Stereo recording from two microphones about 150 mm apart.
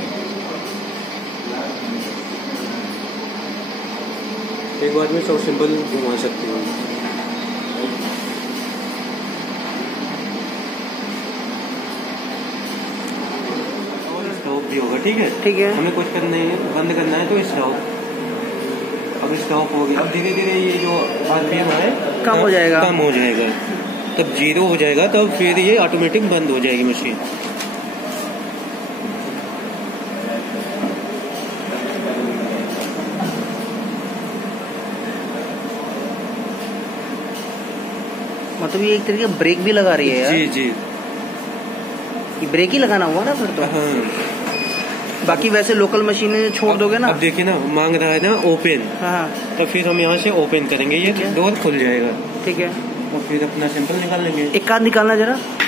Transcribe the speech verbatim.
एक बार में short simple घुमा सकते हो। और स्टॉप भी होगा, ठीक है ठीक है। हमें कुछ करना है, बंद करना है तो स्टॉप। अब स्टॉप हो गया। अब धीरे धीरे ये जो आरपीएम है कम हो जाएगा कम हो जाएगा तब जीरो हो जाएगा, तब फिर ये ऑटोमेटिक बंद हो जाएगी मशीन। मतलब ये एक तरीके ब्रेक भी लगा रही है यार। जी जी, ये ब्रेक ही लगाना हुआ ना फिर तो। हाँ। बाकी वैसे लोकल मशीनें छोड़ दोगे ना। अब देखिए ना, मांग रहा है ना ओपन। हाँ। तो फिर हम यहाँ से ओपन करेंगे, ये डोर खुल जाएगा। ठीक है। और फिर अपना सैंपल निकाल लेंगे। एक कार्ड निकालना जरा।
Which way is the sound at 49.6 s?
60° right (ahead or behind).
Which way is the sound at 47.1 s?
90° right.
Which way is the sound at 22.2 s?
10° right (ahead or behind).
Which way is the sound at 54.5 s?
10° right (ahead or behind).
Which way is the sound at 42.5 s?
10° right (ahead or behind).